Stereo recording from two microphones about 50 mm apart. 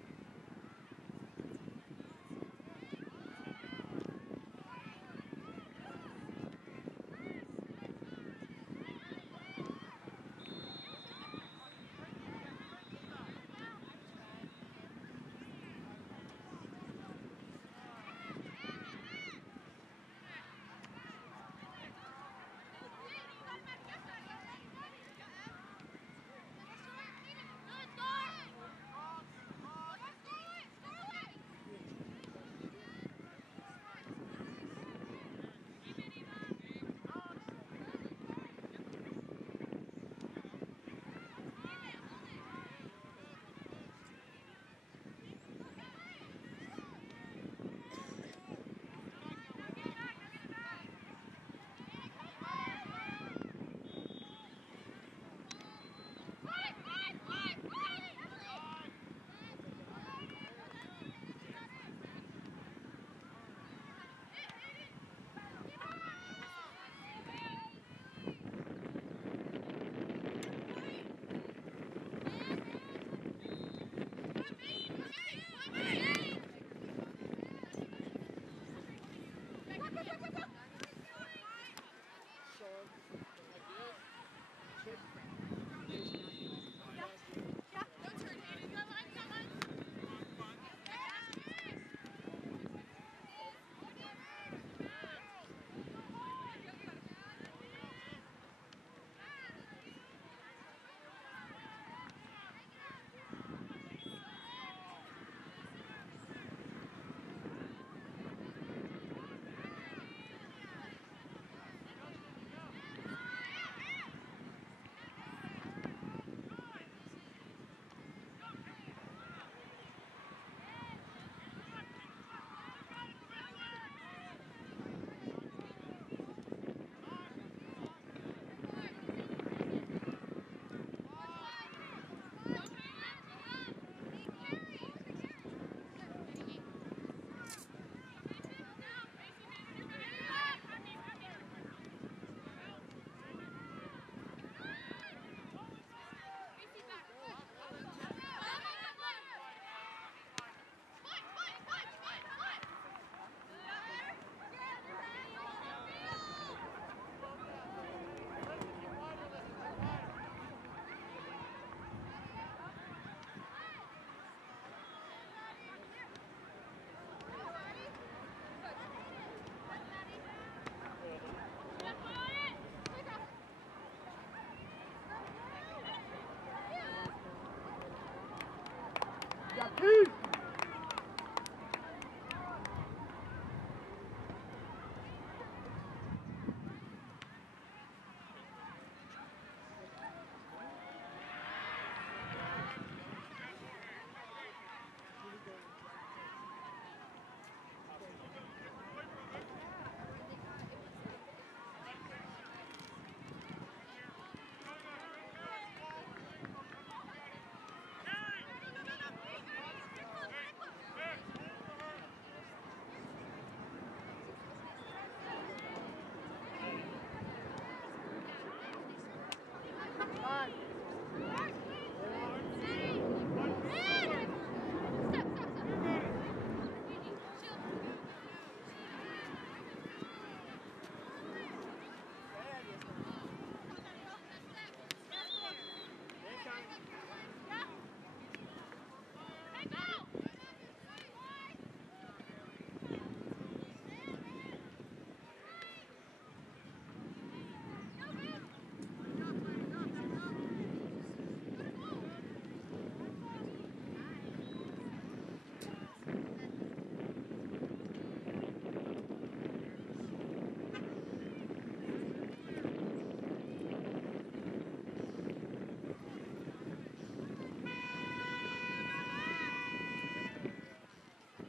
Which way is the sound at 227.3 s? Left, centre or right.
Right.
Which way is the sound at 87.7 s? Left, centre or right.
Centre.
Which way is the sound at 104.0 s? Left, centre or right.
Centre.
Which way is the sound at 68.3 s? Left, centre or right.
Right.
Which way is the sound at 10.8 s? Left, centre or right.
Right.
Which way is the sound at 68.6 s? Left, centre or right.
Centre.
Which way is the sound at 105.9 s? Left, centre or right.
Right.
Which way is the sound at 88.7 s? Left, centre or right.
Centre.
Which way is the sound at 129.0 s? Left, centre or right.
Centre.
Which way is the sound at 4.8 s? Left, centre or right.
Centre.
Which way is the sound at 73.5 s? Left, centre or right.
Centre.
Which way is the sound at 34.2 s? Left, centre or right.
Right.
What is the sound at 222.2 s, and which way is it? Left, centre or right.
Vehicle, centre.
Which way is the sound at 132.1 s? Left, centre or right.
Centre.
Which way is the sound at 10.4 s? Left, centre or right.
Right.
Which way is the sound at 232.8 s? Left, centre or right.
Centre.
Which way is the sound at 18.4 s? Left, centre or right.
Centre.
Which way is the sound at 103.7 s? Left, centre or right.
Centre.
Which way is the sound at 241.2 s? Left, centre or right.
Centre.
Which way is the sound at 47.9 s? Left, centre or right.
Centre.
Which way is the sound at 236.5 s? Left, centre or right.
Right.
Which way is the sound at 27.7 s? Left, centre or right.
Centre.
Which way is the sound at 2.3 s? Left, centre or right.
Centre.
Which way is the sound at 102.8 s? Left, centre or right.
Right.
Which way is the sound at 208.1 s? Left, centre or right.
Centre.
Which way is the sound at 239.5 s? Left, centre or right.
Centre.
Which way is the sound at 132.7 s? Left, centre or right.
Centre.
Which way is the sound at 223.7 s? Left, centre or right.
Centre.